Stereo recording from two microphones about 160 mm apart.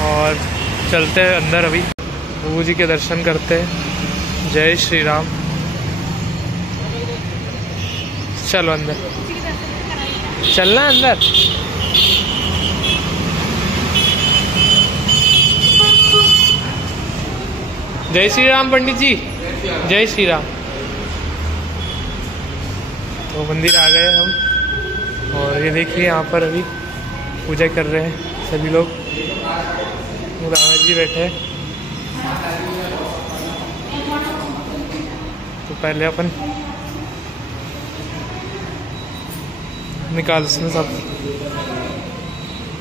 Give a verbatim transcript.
और चलते हैं अंदर, अभी प्रभु जी के दर्शन करते हैं। जय श्री राम। चलो अंदर, चलना अंदर। जय श्री राम पंडित जी, जय श्री राम। तो मंदिर आ गए हम, और ये देखिए यहाँ पर अभी पूजा कर रहे हैं सभी लोग। दादा जी बैठे हैं। तो पहले अपन निकाल इसमें सब।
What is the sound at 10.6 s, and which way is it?
Speech, 20° left (ahead or behind).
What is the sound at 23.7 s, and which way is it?
Speech, centre (ahead or behind).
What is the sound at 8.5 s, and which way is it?
Speech, 10° left (ahead or behind).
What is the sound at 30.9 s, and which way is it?
Speech, centre (ahead or behind).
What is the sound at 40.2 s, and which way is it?
Speech, 5° left (ahead or behind).